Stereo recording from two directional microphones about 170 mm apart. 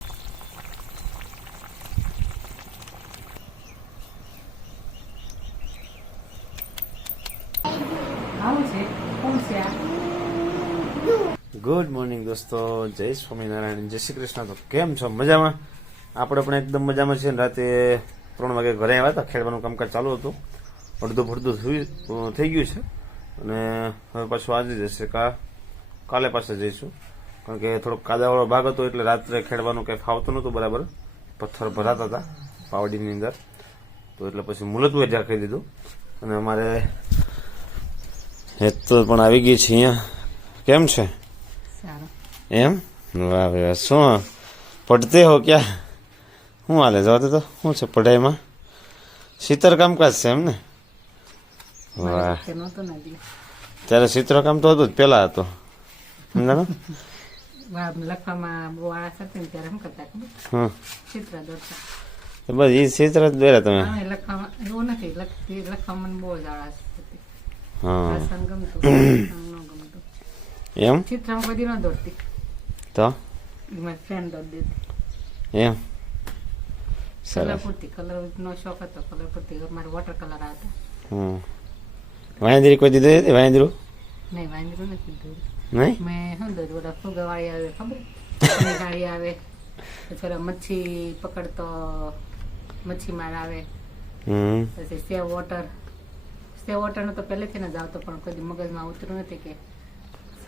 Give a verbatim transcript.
Good morning દોસ્તો, જય સ્વામિનારાયણ, જય શ્રી કૃષ્ણ. તો કેમ છો? મજામાં? આપણે પણ એકદમ મજામાં છીએ. રાતે ત્રણ વાગે ઘરે આવ્યા હતા, ખેડવાનું કામકાજ ચાલુ હતું, અડધું ફડધું થઈ ગયું છે અને હવે પાછું આજે જશે કા કાલે પાસે જઈશું, કારણ કે થોડોક કાદાવાળો ભાગ હતો એટલે રાત્રે ખેડવાનું કંઈ ફાવતું નહોતું બરાબર, પથ્થર ભરાતા હતા પાવડીની અંદર, તો એટલે પછી મુલતવી જ રાખી દીધું. અને અમારે હેતલ પણ આવી ગઈ છે અહીંયા. કેમ છે? એમ? વાહ, શું પડતે હો ક્યાં? શું હાલે? જવા દે તો. શું છે પઢાઈમાં? શીતર કામકાજ છે એમ ને? વાહ, ત્યારે શીતર કામ તો હતું જ, પેલા હતો સમજાણો. બસ એ શીતર જ દોર્યા તમે? હા એમ? તો એમ સરસ. વાંદરી કોઈ દીધું હતી? વાંદરું નહીં, વાંદરું નથી નહીં. મેં શું દોર્યું, ઓલા ફુગાવાળી આવે ખબર, ગાડી આવે, પછી ઓલા મચ્છી પકડતો મચ્છી માર આવે, પછી સેવ વોટર. સેવ વોટર નો તો પહેલેથી જ આવતો પણ કદી મગજમાં ઉતર્યું નથી કે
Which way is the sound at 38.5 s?
15° left (ahead or behind).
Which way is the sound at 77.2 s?
5° right (ahead or behind).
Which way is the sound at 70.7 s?
Centre (ahead or behind).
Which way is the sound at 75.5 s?
5° right (ahead or behind).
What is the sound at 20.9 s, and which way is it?
A man's voice, 10° right (ahead or behind).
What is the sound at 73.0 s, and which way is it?
Speech, 5° right (ahead or behind).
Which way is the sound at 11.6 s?
25° right (ahead or behind).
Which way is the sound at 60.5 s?
Centre (ahead or behind).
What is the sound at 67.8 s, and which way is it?
Speech, centre (ahead or behind).